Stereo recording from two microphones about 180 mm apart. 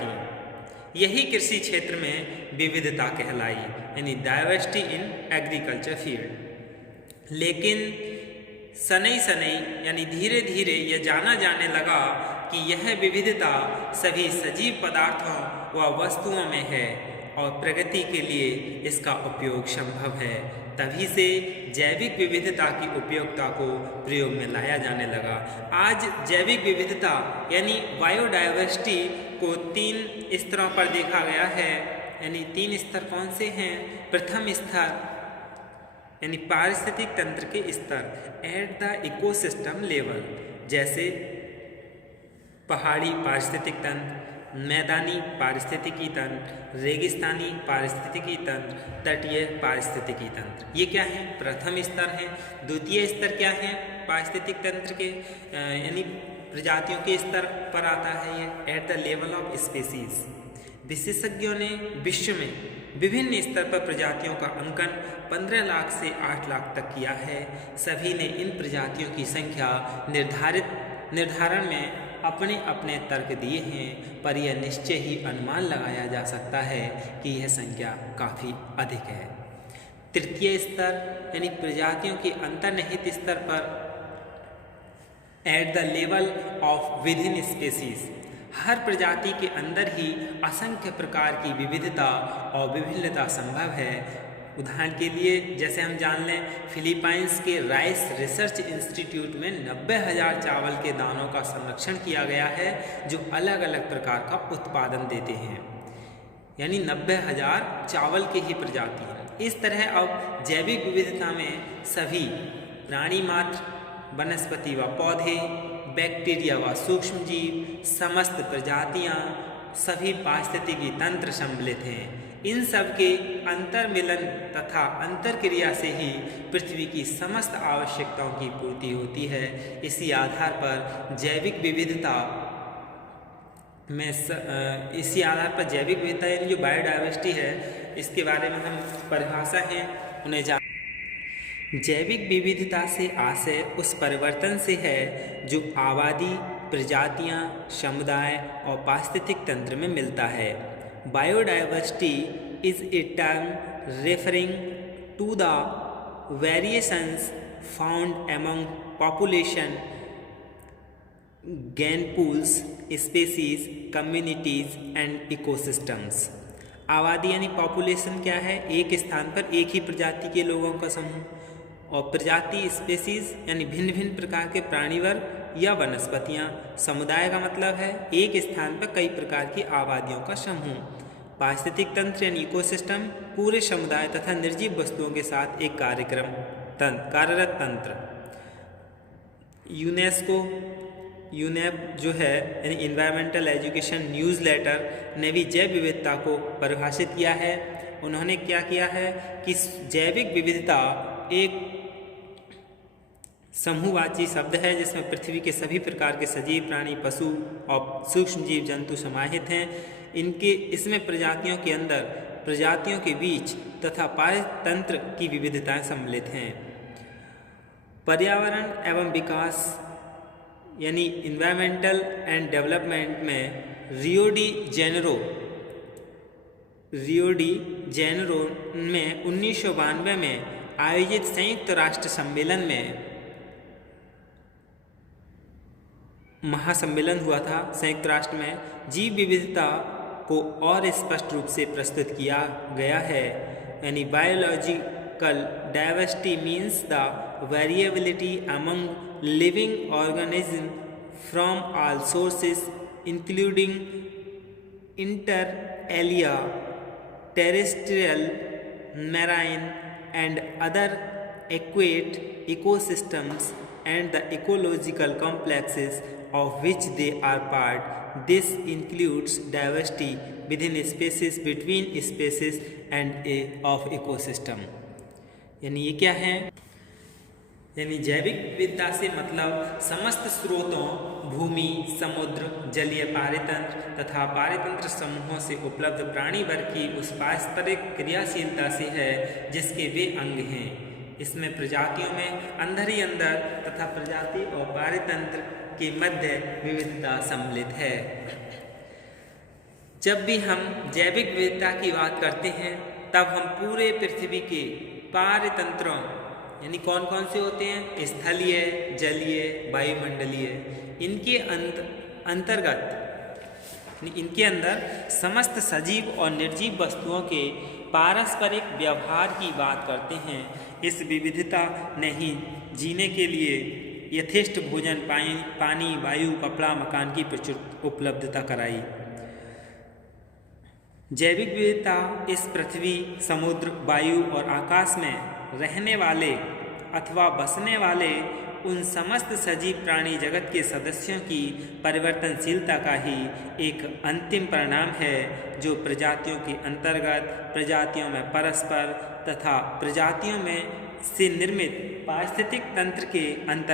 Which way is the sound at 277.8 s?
60° left (ahead or behind).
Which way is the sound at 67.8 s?
60° left (ahead or behind).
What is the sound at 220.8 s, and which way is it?
A man's voice, 70° left (ahead or behind).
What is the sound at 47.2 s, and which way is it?
A man's voice, 65° left (ahead or behind).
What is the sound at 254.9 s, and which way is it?
A man's voice, 70° left (ahead or behind).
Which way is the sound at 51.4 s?
60° left (ahead or behind).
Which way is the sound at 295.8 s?
60° left (ahead or behind).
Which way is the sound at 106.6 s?
65° left (ahead or behind).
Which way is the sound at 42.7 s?
70° left (ahead or behind).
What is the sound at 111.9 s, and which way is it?
A man's voice, 60° left (ahead or behind).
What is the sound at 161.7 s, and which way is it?
A man's voice, 70° left (ahead or behind).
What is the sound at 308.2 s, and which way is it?
Mantra, 60° left (ahead or behind).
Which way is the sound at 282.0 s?
60° left (ahead or behind).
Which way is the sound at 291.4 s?
60° left (ahead or behind).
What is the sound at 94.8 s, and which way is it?
A man's voice, 60° left (ahead or behind).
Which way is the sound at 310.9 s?
60° left (ahead or behind).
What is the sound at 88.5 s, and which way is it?
A man's voice, 60° left (ahead or behind).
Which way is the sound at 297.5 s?
65° left (ahead or behind).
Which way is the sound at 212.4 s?
70° left (ahead or behind).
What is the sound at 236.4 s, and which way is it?
A man's voice, 70° left (ahead or behind).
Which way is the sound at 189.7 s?
70° left (ahead or behind).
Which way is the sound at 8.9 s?
65° left (ahead or behind).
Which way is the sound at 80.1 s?
60° left (ahead or behind).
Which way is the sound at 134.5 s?
60° left (ahead or behind).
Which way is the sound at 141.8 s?
70° left (ahead or behind).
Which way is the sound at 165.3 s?
70° left (ahead or behind).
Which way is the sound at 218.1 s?
70° left (ahead or behind).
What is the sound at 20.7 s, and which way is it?
A woman's voice, 65° left (ahead or behind).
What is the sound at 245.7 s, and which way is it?
A man's voice, 70° left (ahead or behind).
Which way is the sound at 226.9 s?
70° left (ahead or behind).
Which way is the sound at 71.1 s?
60° left (ahead or behind).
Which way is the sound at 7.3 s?
65° left (ahead or behind).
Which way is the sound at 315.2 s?
60° left (ahead or behind).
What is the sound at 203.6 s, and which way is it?
A man's voice, 70° left (ahead or behind).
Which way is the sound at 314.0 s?
60° left (ahead or behind).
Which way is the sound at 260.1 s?
70° left (ahead or behind).